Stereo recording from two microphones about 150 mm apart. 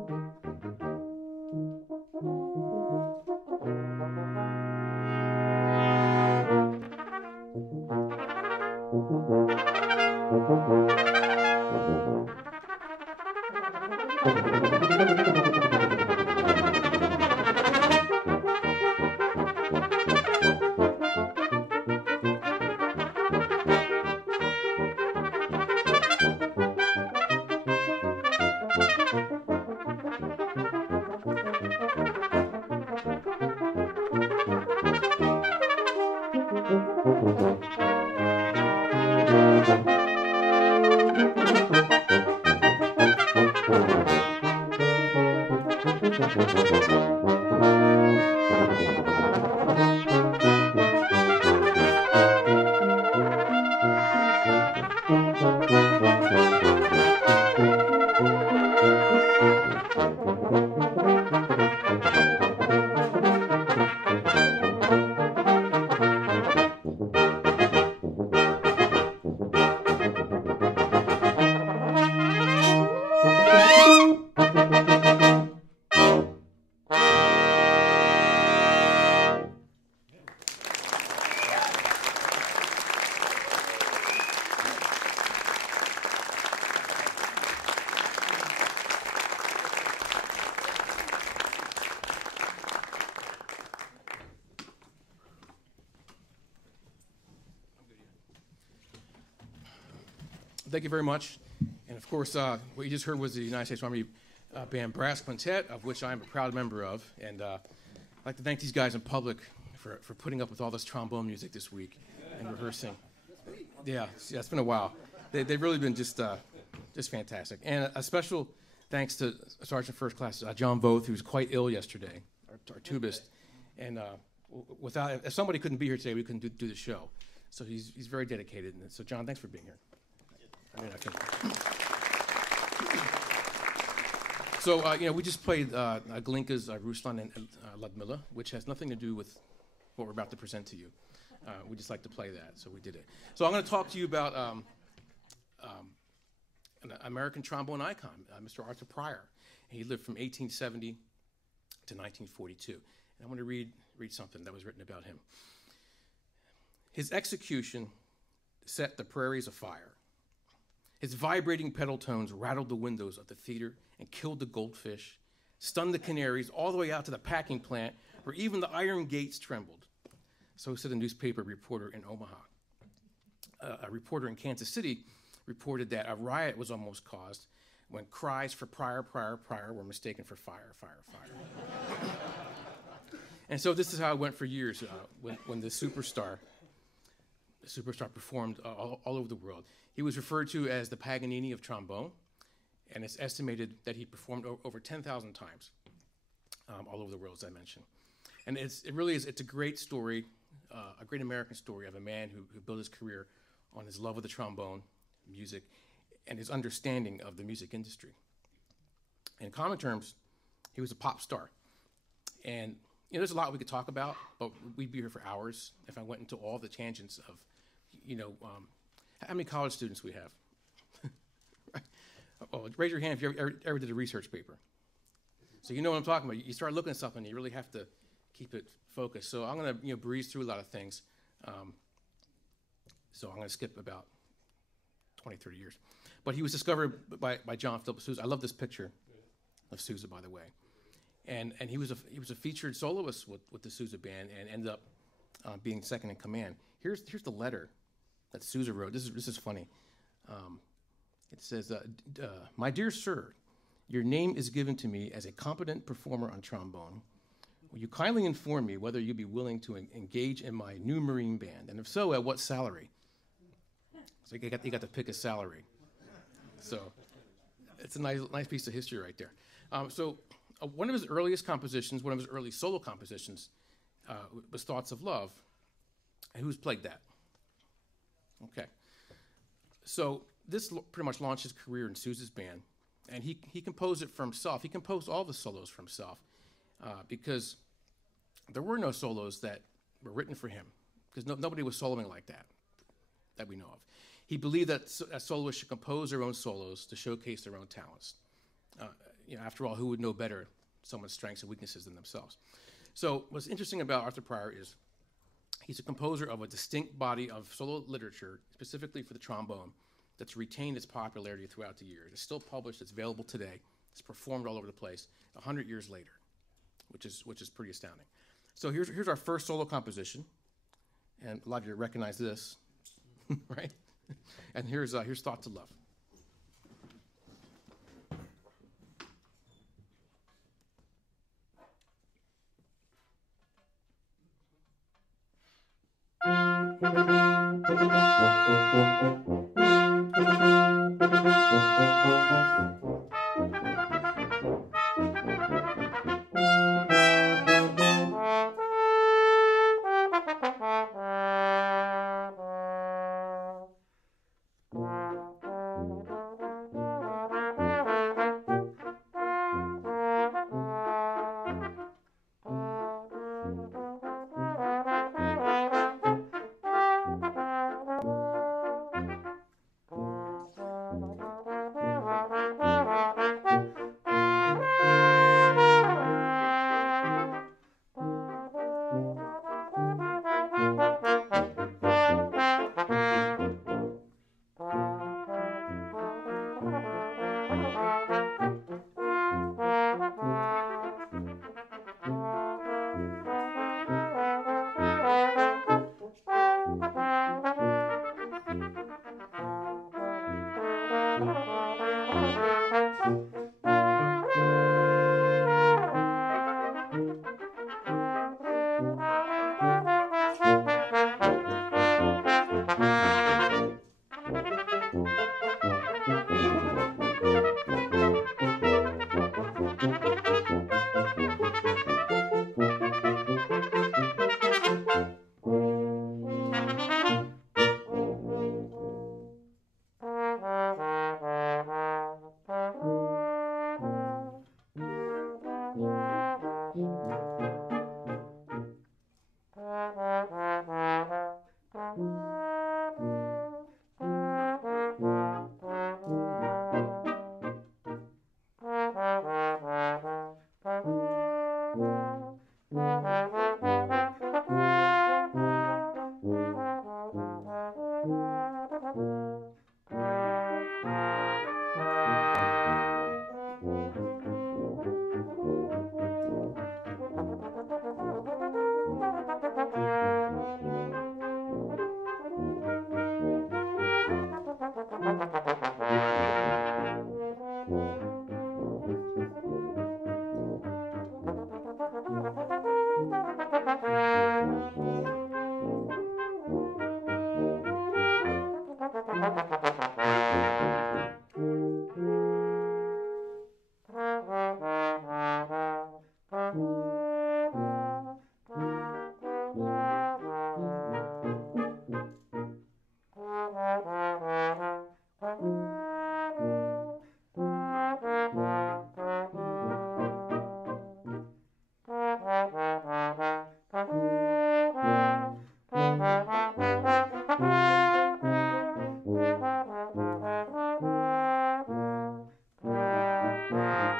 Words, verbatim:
Thank you very much. And of course, uh, what you just heard was the United States Army uh, Band Brass Quintet, of which I'm a proud member of. And uh, I'd like to thank these guys in public for, for putting up with all this trombone music this week and rehearsing. Yeah, yeah, it's been a while. They, they've really been just uh, just fantastic. And a, a special thanks to Sergeant First Class uh, John Voth, who was quite ill yesterday, our, our tubist. And uh, without, if somebody couldn't be here today, we couldn't do, do the show. So he's, he's very dedicated. And so, John, thanks for being here. I mean, I can. So, uh, you know, we just played uh, Glinka's uh, Ruslan and uh, Ludmilla, which has nothing to do with what we're about to present to you. Uh, we just like to play that, so we did it. So I'm going to talk to you about um, um, an American trombone icon, uh, Mister Arthur Pryor. He lived from eighteen seventy to nineteen forty-two. And I want to read, read something that was written about him. His execution set the prairies afire. His vibrating pedal tones rattled the windows of the theater and killed the goldfish, stunned the canaries all the way out to the packing plant where even the iron gates trembled. So said a newspaper reporter in Omaha. Uh, a reporter in Kansas City reported that a riot was almost caused when cries for Pryor, Pryor, Pryor were mistaken for fire, fire, fire. And so this is how it went for years uh, when, when the superstar, the superstar performed uh, all, all over the world. He was referred to as the Paganini of trombone, and it's estimated that he performed over ten thousand times um, all over the world, as I mentioned. And it's, it really is, it's a great story, uh, a great American story of a man who, who built his career on his love of the trombone, music, and his understanding of the music industry. In common terms, he was a pop star. And you know, there's a lot we could talk about, but we'd be here for hours if I went into all the tangents of, you know, um, how many college students we have? Right? Oh, raise your hand if you ever, ever, ever did a research paper. So you know what I'm talking about. You start looking at something, and you really have to keep it focused. So I'm going to you know, breeze through a lot of things. Um, so I'm going to skip about twenty, thirty years. But he was discovered by, by John Philip Sousa. I love this picture of Sousa, by the way. And, and he, was a, he was a featured soloist with, with the Sousa band and ended up uh, being second in command. Here's, here's the letter that Sousa wrote. This is, this is funny. Um, it says, uh, uh, my dear sir, your name is given to me as a competent performer on trombone. Will you kindly inform me whether you'd be willing to en engage in my new Marine band? And if so, at what salary? So you got, you got to pick a salary. So it's a nice, nice piece of history right there. Um, so uh, one of his earliest compositions, one of his early solo compositions, uh, was Thoughts of Love. And who's played that? Okay. So this pretty much launched his career in Sousa's band, and he, he composed it for himself. He composed all the solos for himself uh, because there were no solos that were written for him, because no, nobody was soloing like that, that we know of. He believed that, so, that soloists should compose their own solos to showcase their own talents. Uh, you know, after all, who would know better someone's strengths and weaknesses than themselves? So what's interesting about Arthur Pryor is he's a composer of a distinct body of solo literature, specifically for the trombone, that's retained its popularity throughout the years. It's still published, it's available today, it's performed all over the place, a hundred years later, which is, which is pretty astounding. So here's, here's our first solo composition, and a lot of you recognize this, right? And here's, uh, here's Thought to Love.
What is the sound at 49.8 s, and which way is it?
Brass instrument, centre (ahead or behind).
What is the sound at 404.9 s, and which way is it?
Brass instrument, centre (ahead or behind).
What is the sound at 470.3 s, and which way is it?
Brass instrument, 15° right (ahead or behind).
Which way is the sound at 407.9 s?
Centre (ahead or behind).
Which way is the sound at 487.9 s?
10° left (ahead or behind).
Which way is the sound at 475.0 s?
Centre (ahead or behind).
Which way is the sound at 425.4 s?
20° right (ahead or behind).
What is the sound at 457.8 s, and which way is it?
Brass instrument, centre (ahead or behind).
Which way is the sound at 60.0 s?
35° right (ahead or behind).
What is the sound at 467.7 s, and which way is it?
Brass instrument, centre (ahead or behind).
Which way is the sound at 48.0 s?
Centre (ahead or behind).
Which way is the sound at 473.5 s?
10° left (ahead or behind).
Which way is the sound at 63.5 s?
5° right (ahead or behind).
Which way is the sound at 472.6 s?
5° left (ahead or behind).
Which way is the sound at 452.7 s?
Centre (ahead or behind).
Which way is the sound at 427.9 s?
20° right (ahead or behind).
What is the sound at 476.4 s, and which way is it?
Brass instrument, centre (ahead or behind).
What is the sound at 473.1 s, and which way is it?
Brass instrument, 10° right (ahead or behind).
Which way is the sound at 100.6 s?
Centre (ahead or behind).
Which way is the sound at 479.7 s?
10° left (ahead or behind).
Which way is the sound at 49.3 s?
25° right (ahead or behind).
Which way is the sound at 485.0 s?
10° left (ahead or behind).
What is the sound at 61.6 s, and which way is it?
Brass instrument, 5° right (ahead or behind).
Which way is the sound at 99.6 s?
Centre (ahead or behind).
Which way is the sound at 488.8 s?
Centre (ahead or behind).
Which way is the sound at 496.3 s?
Centre (ahead or behind).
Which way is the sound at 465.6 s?
5° left (ahead or behind).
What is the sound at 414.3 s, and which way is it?
Trumpet, 5° left (ahead or behind).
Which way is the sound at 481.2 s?
Centre (ahead or behind).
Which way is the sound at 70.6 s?
5° right (ahead or behind).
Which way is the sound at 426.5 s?
10° left (ahead or behind).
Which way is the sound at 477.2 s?
15° right (ahead or behind).